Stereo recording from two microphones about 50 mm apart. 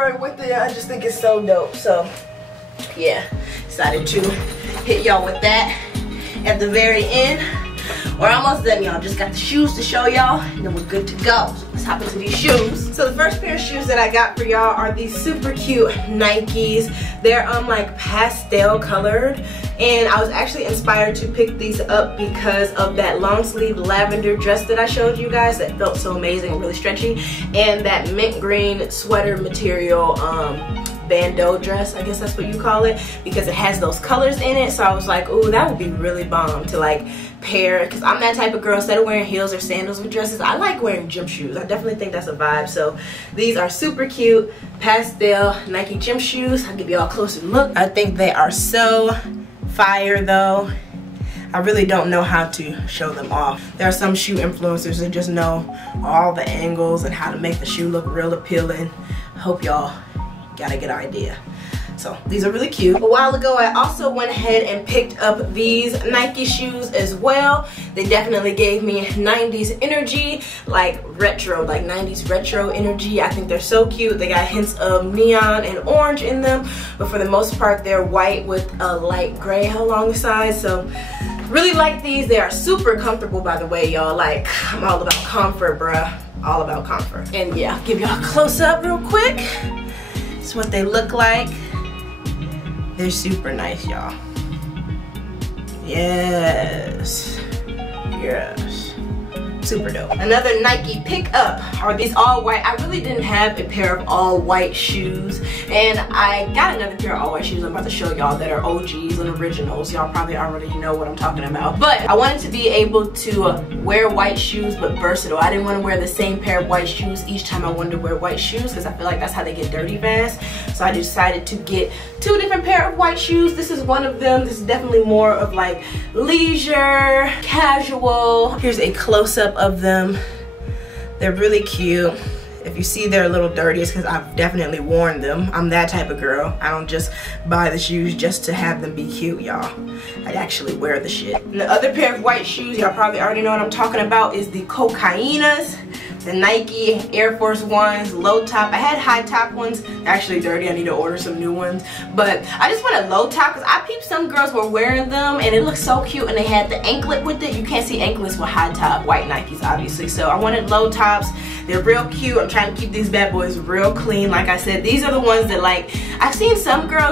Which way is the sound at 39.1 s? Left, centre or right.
Centre.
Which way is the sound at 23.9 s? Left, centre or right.
Centre.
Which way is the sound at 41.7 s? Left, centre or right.
Centre.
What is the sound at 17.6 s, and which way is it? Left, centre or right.
A woman's voice, left.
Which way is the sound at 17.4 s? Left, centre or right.
Centre.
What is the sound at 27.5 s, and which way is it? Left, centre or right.
Speech, centre.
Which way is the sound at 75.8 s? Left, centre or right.
Left.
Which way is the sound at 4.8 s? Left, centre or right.
Centre.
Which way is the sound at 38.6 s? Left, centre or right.
Left.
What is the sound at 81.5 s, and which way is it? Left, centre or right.
Speech, centre.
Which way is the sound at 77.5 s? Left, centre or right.
Centre.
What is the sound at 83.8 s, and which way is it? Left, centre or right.
Speech, centre.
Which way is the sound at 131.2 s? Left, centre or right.
Centre.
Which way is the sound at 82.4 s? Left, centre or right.
Left.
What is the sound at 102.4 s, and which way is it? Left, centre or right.
Speech, centre.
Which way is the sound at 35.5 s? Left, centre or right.
Left.